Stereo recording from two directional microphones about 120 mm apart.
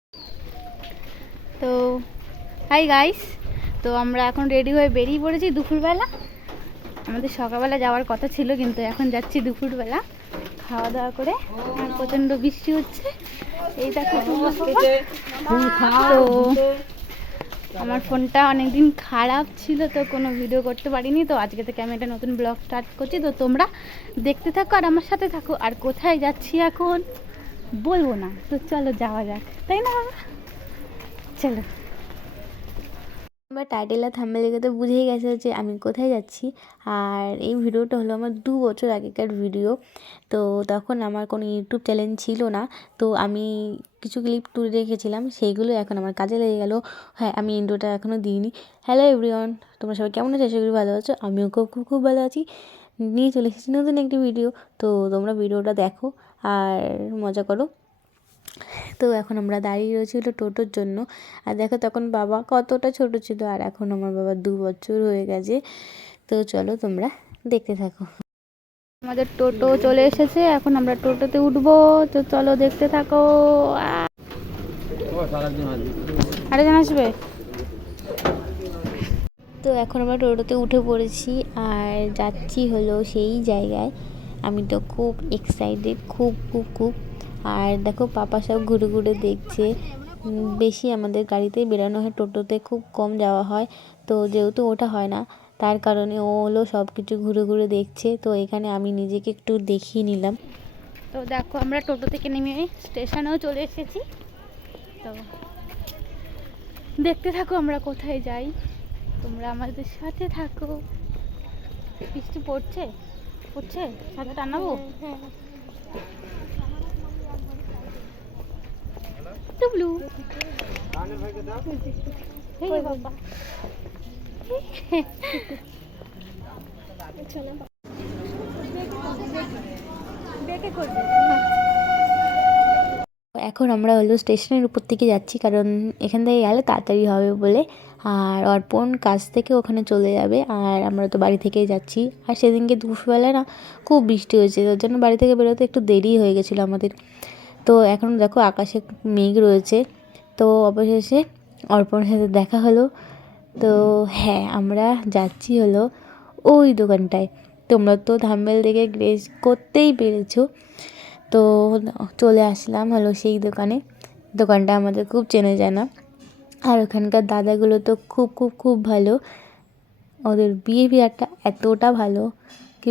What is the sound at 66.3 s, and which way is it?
A woman's voice, 40° left (ahead or behind).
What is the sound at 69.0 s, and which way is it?
Speech, centre (ahead or behind).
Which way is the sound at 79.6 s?
45° left (ahead or behind).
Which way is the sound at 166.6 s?
20° left (ahead or behind).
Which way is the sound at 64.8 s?
30° left (ahead or behind).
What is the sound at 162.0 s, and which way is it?
A woman's voice, 30° left (ahead or behind).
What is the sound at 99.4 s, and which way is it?
A woman's voice, 60° left (ahead or behind).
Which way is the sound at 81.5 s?
55° left (ahead or behind).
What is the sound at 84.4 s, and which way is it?
A woman's voice, 55° left (ahead or behind).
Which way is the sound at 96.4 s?
25° left (ahead or behind).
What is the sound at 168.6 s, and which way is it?
A woman's voice, 35° left (ahead or behind).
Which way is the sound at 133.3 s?
35° left (ahead or behind).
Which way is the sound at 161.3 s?
35° left (ahead or behind).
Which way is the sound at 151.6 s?
30° left (ahead or behind).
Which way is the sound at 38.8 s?
30° left (ahead or behind).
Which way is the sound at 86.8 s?
30° left (ahead or behind).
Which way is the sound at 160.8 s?
50° left (ahead or behind).